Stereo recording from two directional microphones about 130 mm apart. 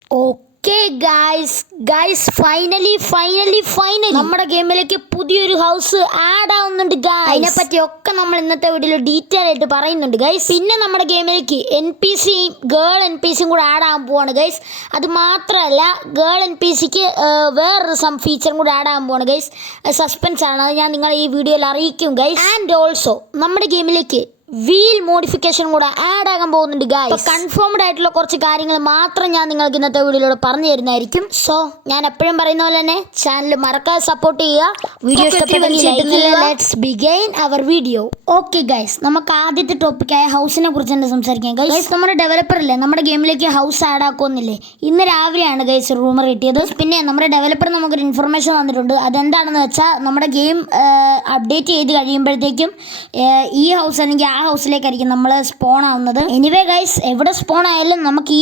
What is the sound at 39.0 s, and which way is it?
A woman's voice, 55° right (ahead or behind).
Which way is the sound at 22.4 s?
60° right (ahead or behind).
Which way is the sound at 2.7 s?
55° right (ahead or behind).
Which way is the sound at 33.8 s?
40° right (ahead or behind).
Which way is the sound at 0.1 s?
85° right.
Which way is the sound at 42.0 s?
70° right (ahead or behind).